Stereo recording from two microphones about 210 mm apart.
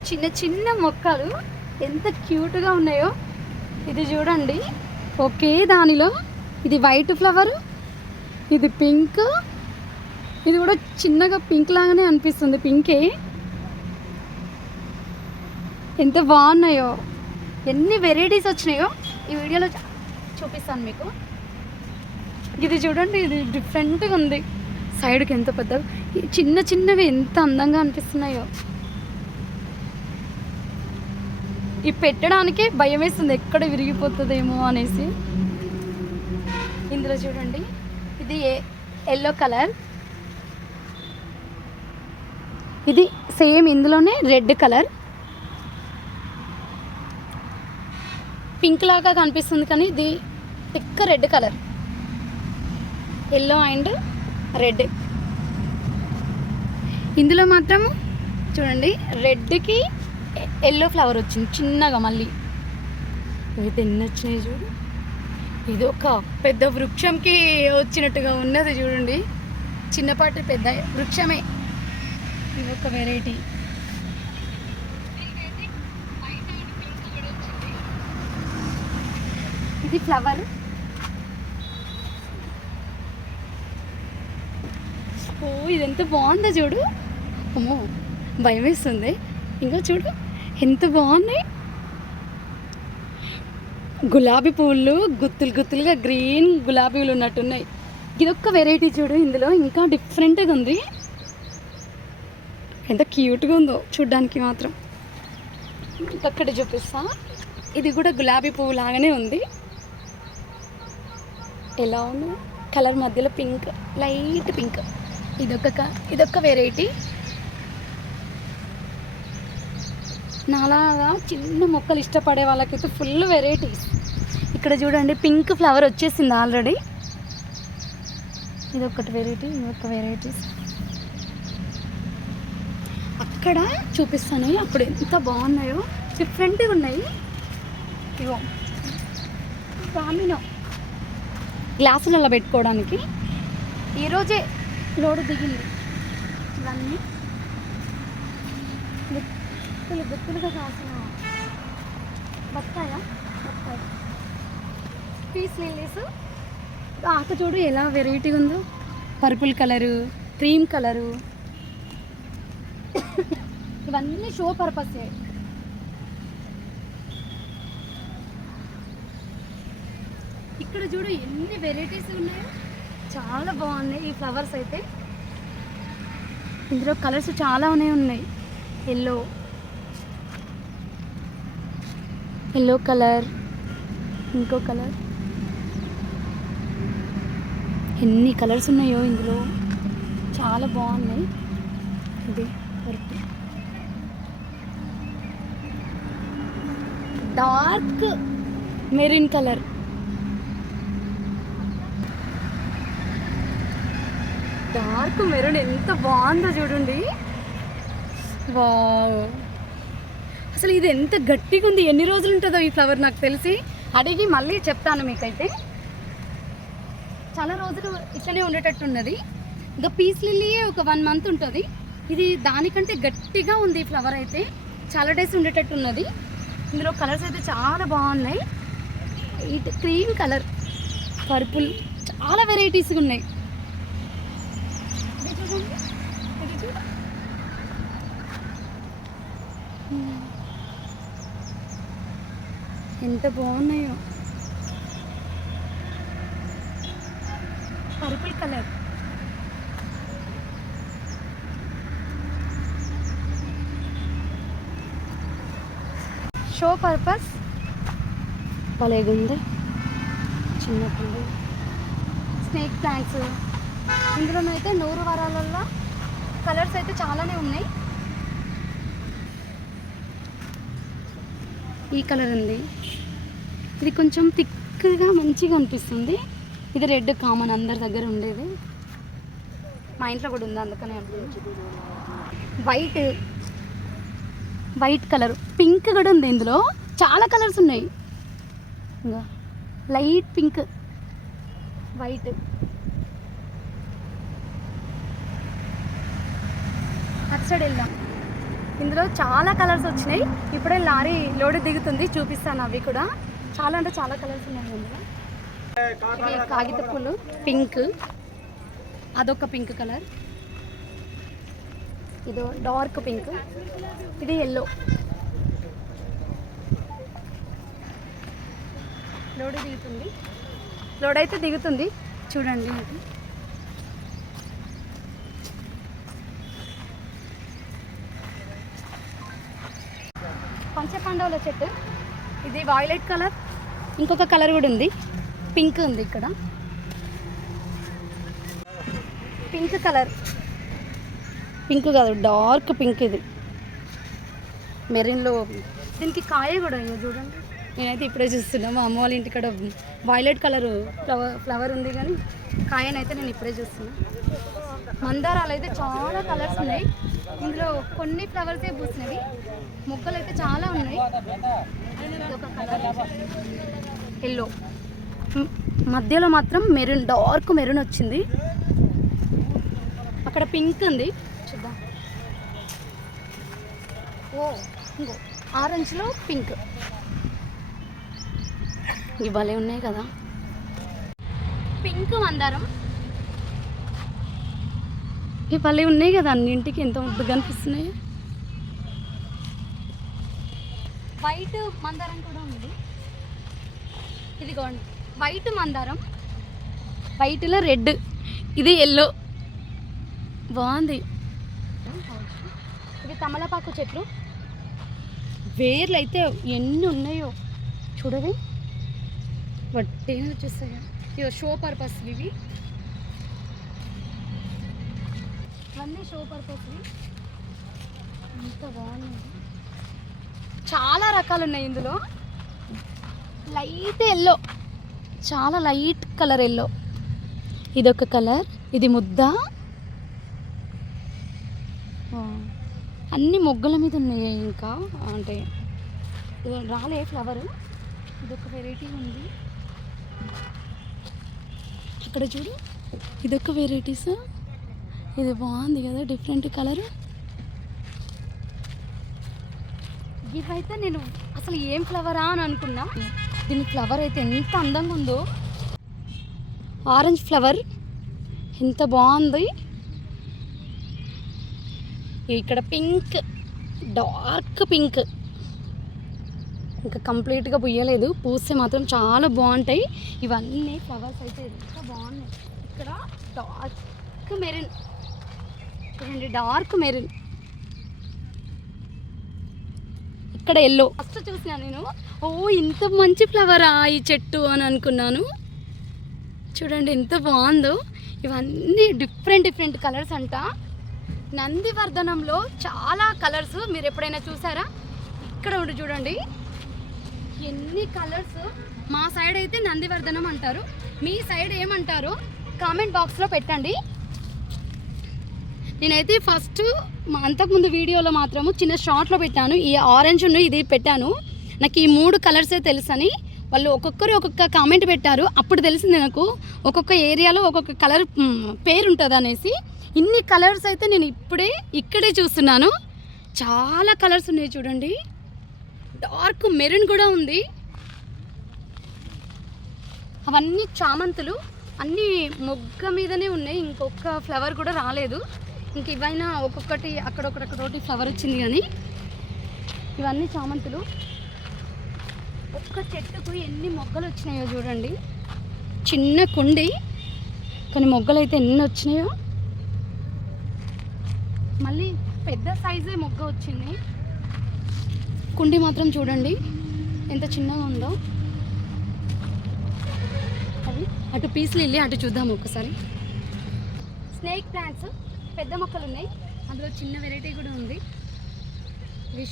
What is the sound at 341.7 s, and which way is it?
A woman's voice, 25° right (ahead or behind).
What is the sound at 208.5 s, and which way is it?
Speech, 45° right (ahead or behind).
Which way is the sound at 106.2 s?
25° left (ahead or behind).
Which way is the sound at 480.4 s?
30° left (ahead or behind).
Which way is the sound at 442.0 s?
30° left (ahead or behind).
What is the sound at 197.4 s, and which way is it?
A child's voice, 20° right (ahead or behind).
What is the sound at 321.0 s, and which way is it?
Speech, 10° right (ahead or behind).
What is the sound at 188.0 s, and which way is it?
Speech, 35° right (ahead or behind).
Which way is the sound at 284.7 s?
10° left (ahead or behind).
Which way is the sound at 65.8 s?
25° left (ahead or behind).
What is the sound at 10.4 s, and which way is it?
Speech, 20° left (ahead or behind).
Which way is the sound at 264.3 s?
15° left (ahead or behind).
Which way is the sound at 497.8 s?
35° left (ahead or behind).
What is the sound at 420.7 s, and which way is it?
A woman's voice, 20° left (ahead or behind).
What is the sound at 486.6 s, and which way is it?
A woman's voice, 50° left (ahead or behind).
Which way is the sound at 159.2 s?
35° right (ahead or behind).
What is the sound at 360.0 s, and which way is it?
Speech, centre (ahead or behind).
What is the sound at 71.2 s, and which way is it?
Speech, 40° left (ahead or behind).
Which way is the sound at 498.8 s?
55° left (ahead or behind).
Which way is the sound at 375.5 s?
15° left (ahead or behind).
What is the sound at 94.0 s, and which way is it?
Speech, 30° left (ahead or behind).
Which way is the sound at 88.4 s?
40° left (ahead or behind).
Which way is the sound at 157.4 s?
35° right (ahead or behind).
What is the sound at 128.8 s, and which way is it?
Speech, 15° left (ahead or behind).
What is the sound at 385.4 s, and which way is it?
Speech, 5° right (ahead or behind).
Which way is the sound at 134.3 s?
30° left (ahead or behind).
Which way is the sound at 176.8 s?
15° right (ahead or behind).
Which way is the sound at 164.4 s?
5° left (ahead or behind).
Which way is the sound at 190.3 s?
30° right (ahead or behind).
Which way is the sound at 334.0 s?
30° right (ahead or behind).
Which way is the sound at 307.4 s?
40° left (ahead or behind).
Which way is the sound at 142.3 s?
35° left (ahead or behind).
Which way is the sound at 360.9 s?
30° left (ahead or behind).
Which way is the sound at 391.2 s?
5° left (ahead or behind).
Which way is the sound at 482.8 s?
25° left (ahead or behind).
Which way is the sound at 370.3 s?
30° left (ahead or behind).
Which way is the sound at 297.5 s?
35° left (ahead or behind).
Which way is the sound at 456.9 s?
25° left (ahead or behind).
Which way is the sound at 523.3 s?
45° left (ahead or behind).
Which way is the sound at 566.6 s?
55° right (ahead or behind).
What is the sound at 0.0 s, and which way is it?
Speech, centre (ahead or behind).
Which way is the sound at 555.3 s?
40° left (ahead or behind).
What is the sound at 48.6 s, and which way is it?
Speech, 25° left (ahead or behind).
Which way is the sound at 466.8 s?
15° left (ahead or behind).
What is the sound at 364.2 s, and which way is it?
Speech, 5° left (ahead or behind).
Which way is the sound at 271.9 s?
40° left (ahead or behind).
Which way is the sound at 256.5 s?
5° right (ahead or behind).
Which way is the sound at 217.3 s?
Centre (ahead or behind).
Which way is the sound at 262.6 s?
Centre (ahead or behind).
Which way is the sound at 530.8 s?
5° left (ahead or behind).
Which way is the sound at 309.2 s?
50° left (ahead or behind).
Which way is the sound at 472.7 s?
5° left (ahead or behind).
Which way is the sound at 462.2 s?
30° left (ahead or behind).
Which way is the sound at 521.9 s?
35° left (ahead or behind).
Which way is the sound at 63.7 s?
25° left (ahead or behind).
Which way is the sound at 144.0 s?
5° left (ahead or behind).